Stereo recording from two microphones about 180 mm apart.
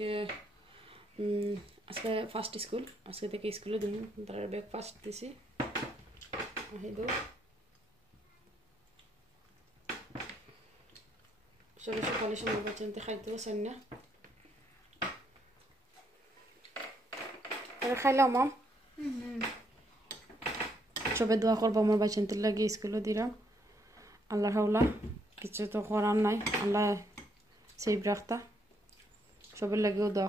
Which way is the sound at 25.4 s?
15° right (ahead or behind).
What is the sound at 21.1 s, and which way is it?
Speech, 15° right (ahead or behind).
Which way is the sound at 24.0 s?
20° right (ahead or behind).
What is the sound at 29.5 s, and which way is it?
Speech, 15° right (ahead or behind).